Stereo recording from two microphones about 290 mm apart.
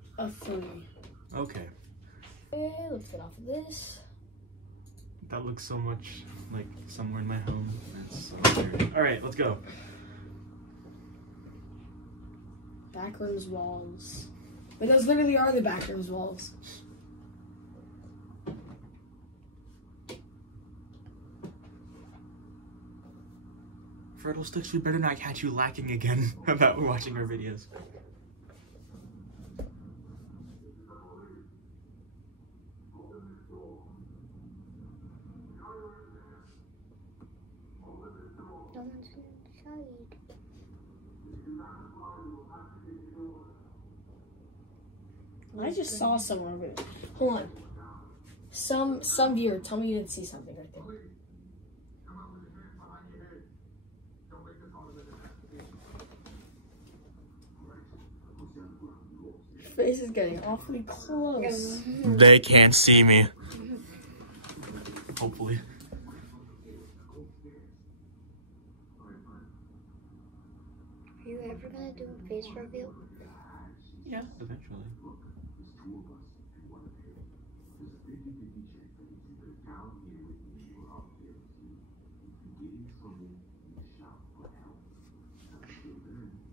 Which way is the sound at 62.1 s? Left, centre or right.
Centre.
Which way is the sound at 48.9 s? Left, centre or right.
Centre.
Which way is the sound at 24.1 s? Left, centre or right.
Right.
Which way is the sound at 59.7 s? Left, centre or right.
Left.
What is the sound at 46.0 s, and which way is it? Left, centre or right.
A woman's voice, left.